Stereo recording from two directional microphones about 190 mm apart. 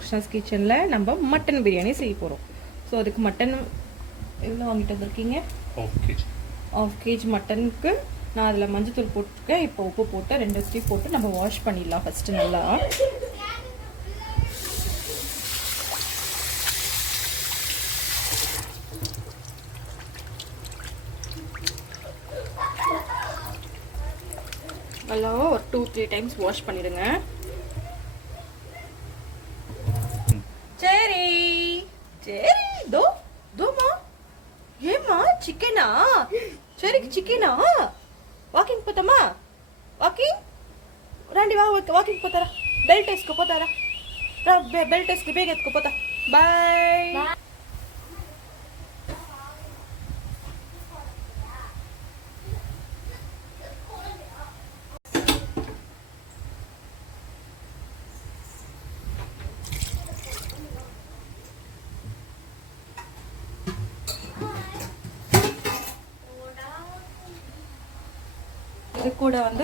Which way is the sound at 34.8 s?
50° right (ahead or behind).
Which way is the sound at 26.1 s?
40° right (ahead or behind).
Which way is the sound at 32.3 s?
55° right (ahead or behind).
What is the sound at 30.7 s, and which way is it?
Female singing, 60° right (ahead or behind).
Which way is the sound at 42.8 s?
40° right (ahead or behind).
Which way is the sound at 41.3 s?
40° right (ahead or behind).